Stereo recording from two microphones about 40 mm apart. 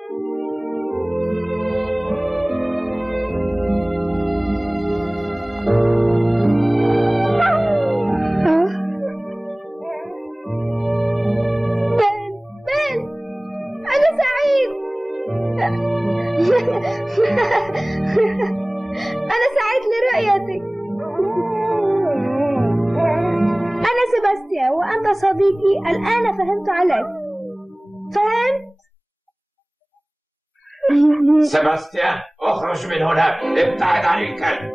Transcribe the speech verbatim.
أنا سعيد لرؤيتك. أنا سيباستيان وأنت صديقي. الآن فهمت عليك. فهمت؟ سيباستيان اخرج من هناك، ابتعد عن الكلب.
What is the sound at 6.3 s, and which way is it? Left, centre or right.
Music, centre.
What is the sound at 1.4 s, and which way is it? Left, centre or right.
Music, centre.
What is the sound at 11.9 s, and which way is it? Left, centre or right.
Music, centre.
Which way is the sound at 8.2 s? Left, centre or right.
Centre.